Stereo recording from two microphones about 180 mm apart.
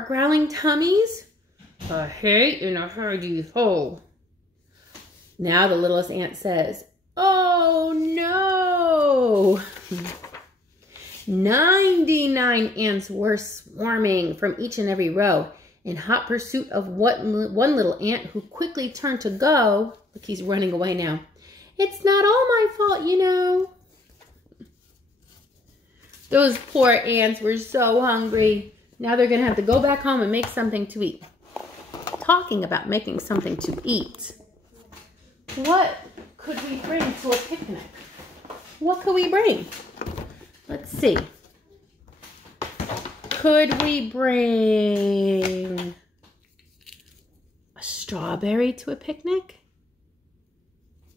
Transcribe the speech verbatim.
Growling tummies, a hate and a hearty ho. Now the littlest ant says, oh no! ninety-nine ants were swarming from each and every row in hot pursuit of what one little ant who quickly turned to go. Look, he's running away now. It's not all my fault, you know. Those poor ants were so hungry. Now they're going to have to go back home and make something to eat. Talking about making something to eat. What could we bring to a picnic? What could we bring? Let's see. Could we bring a strawberry to a picnic?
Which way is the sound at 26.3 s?
10° right (ahead or behind).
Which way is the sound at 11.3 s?
15° right (ahead or behind).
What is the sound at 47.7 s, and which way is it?
Speech, 5° right (ahead or behind).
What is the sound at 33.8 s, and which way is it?
Speech, 10° right (ahead or behind).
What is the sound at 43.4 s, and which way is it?
Speech, 10° left (ahead or behind).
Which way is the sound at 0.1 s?
20° right (ahead or behind).